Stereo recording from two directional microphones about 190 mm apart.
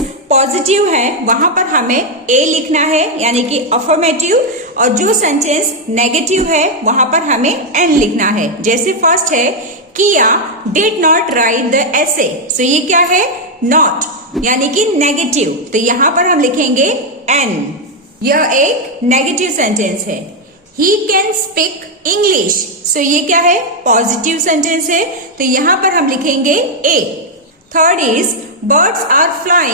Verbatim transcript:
Positive है वहां पर हमें ए लिखना है यानी कि अफर्मेटिव, और जो सेंटेंस नेगेटिव है वहां पर हमें एन लिखना है। जैसे फर्स्ट है किया did not right the essay, सो ये क्या है, नॉट यानी कि नेगेटिव, तो यहां पर हम लिखेंगे एन, यह एक नेगेटिव सेंटेंस है। ही कैन स्पीक इंग्लिश, सो ये क्या है, पॉजिटिव सेंटेंस है, तो यहां पर हम लिखेंगे ए। Third is birds are flying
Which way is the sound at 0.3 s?
35° right (ahead or behind).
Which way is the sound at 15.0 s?
35° right (ahead or behind).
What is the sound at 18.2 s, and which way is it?
A woman's voice, 50° right (ahead or behind).